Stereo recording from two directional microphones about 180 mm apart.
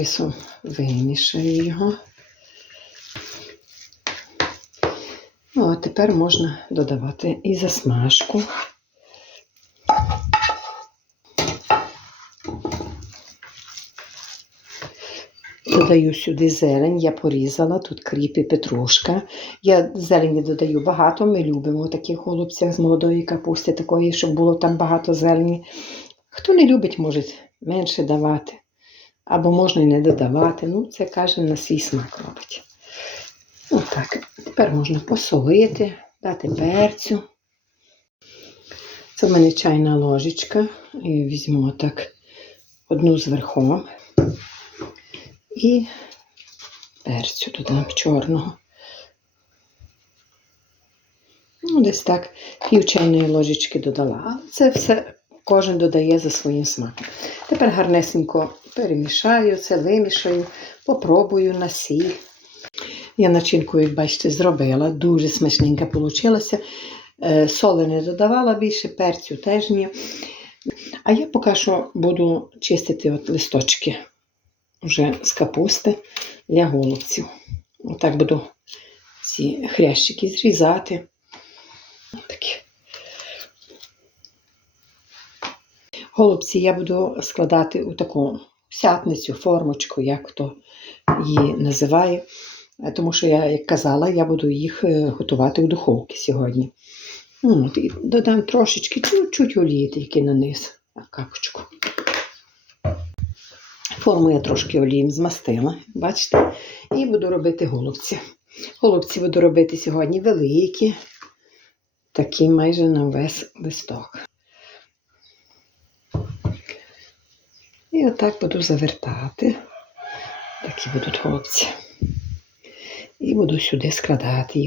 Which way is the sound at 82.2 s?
45° left (ahead or behind).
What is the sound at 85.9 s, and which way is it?
Speech, 35° left (ahead or behind).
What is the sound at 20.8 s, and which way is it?
Speech, 35° left (ahead or behind).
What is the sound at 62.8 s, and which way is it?
Speech, 35° left (ahead or behind).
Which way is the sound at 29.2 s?
45° left (ahead or behind).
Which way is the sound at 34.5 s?
50° left (ahead or behind).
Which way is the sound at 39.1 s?
45° left (ahead or behind).